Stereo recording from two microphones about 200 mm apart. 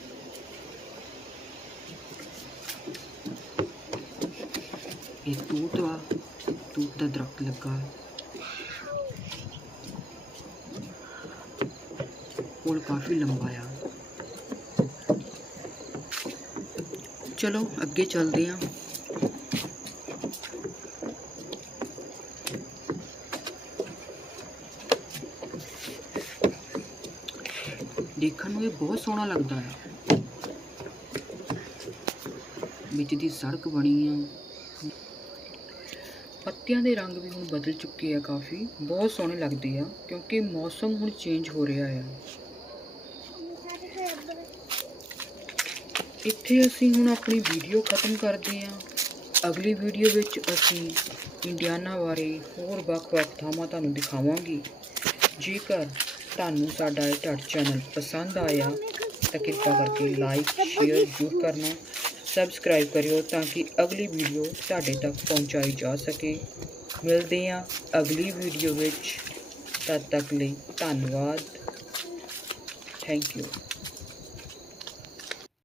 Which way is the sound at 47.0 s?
5° right (ahead or behind).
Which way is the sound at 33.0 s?
Centre (ahead or behind).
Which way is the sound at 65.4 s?
Centre (ahead or behind).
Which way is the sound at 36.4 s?
Centre (ahead or behind).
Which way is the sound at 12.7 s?
Centre (ahead or behind).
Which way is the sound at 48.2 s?
5° right (ahead or behind).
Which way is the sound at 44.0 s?
35° right (ahead or behind).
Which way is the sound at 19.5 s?
10° right (ahead or behind).